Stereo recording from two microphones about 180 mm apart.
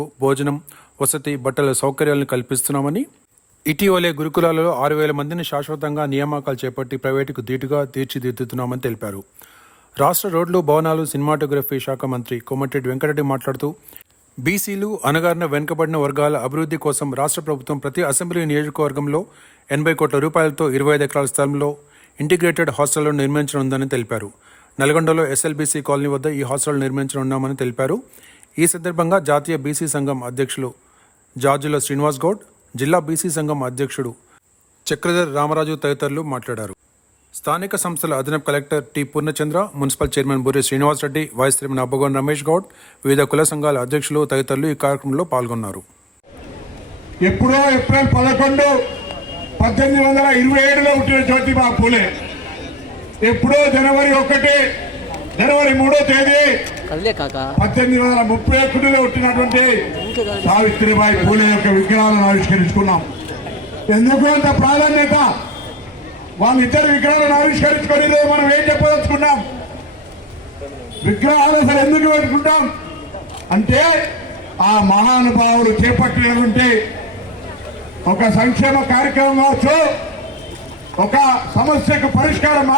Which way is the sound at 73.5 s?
40° left (ahead or behind).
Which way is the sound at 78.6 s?
40° left (ahead or behind).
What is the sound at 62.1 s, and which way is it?
A man's voice, 40° left (ahead or behind).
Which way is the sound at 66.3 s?
40° left (ahead or behind).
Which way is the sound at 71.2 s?
40° left (ahead or behind).